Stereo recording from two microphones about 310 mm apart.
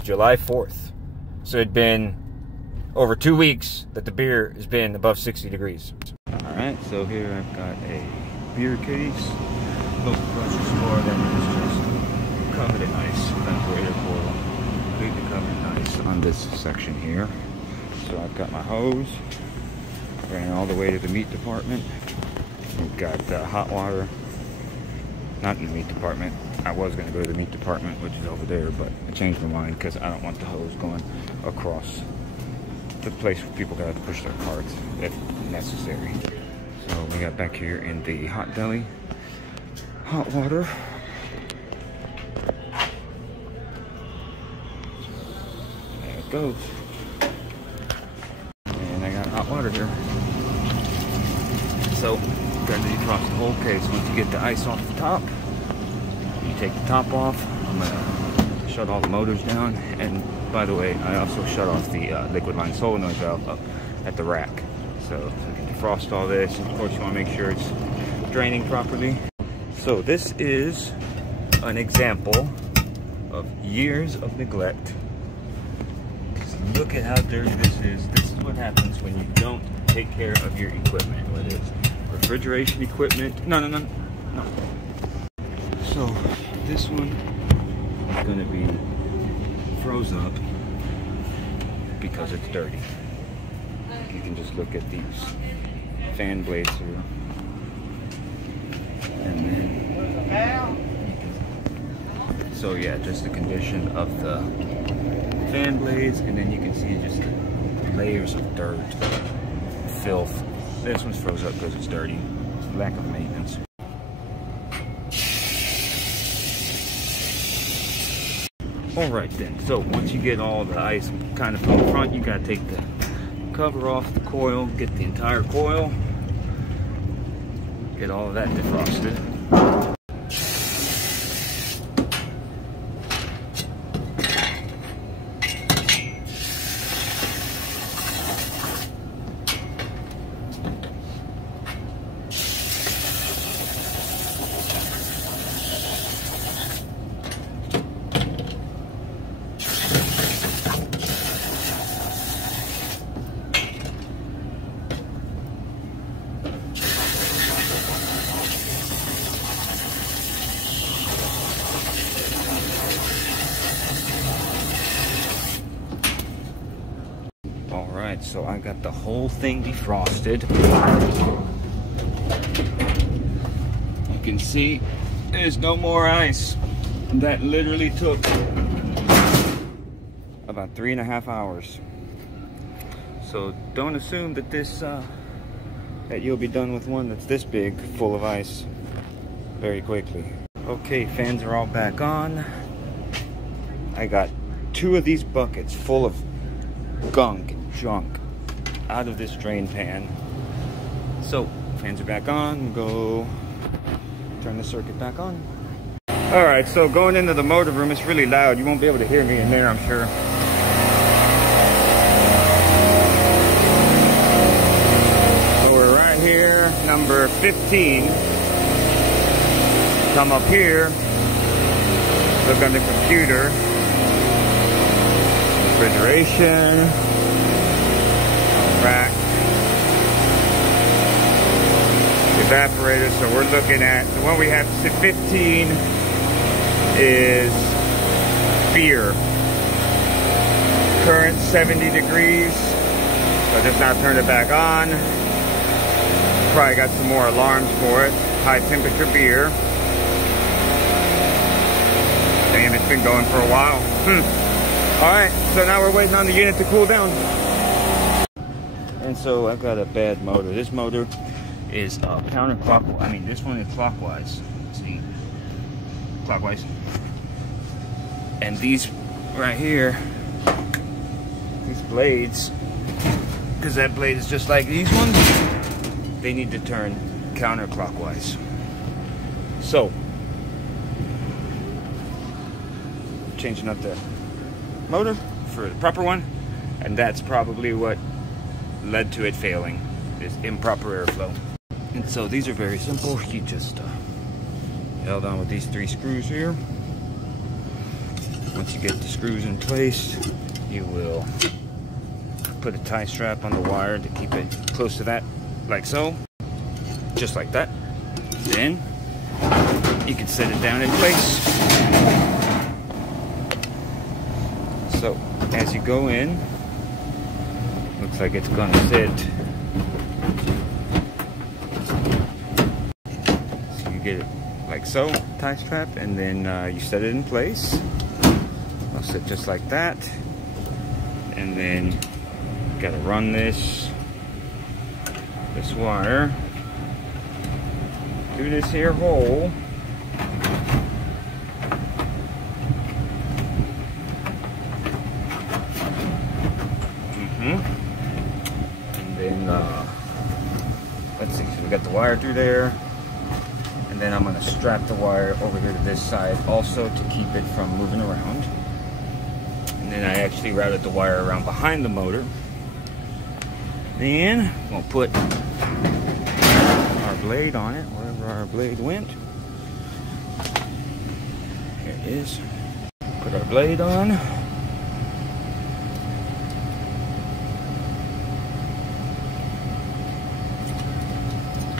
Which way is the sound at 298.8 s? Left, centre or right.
Centre.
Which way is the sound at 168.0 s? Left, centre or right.
Centre.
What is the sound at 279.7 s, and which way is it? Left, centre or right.
Speech, centre.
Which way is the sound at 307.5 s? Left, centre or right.
Centre.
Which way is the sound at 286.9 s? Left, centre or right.
Centre.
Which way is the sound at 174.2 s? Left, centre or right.
Centre.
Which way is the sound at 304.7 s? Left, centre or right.
Centre.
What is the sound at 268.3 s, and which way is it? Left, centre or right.
Speech, centre.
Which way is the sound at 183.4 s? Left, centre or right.
Centre.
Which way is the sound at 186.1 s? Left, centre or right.
Centre.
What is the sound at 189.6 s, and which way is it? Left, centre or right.
Speech, centre.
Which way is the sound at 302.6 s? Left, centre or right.
Centre.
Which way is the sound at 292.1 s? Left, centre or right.
Centre.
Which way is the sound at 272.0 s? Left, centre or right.
Centre.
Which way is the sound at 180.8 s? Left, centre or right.
Centre.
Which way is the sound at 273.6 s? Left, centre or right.
Centre.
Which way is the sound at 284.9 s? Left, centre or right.
Centre.